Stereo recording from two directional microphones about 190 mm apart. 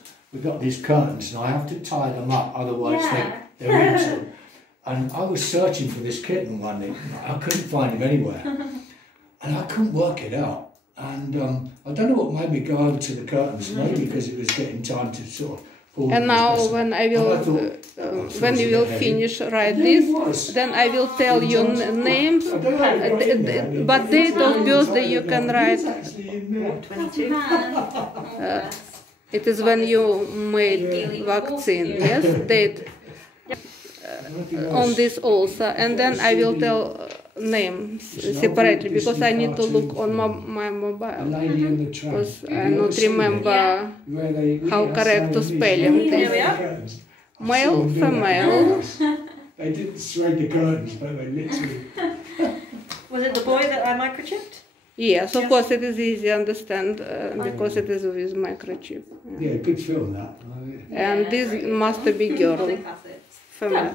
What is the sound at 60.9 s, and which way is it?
Speech, 5° right (ahead or behind).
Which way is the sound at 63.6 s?
Centre (ahead or behind).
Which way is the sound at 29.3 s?
15° right (ahead or behind).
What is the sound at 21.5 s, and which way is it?
Speech, 15° right (ahead or behind).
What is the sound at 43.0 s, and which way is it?
Speech, 5° right (ahead or behind).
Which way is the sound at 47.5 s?
5° right (ahead or behind).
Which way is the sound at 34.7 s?
20° right (ahead or behind).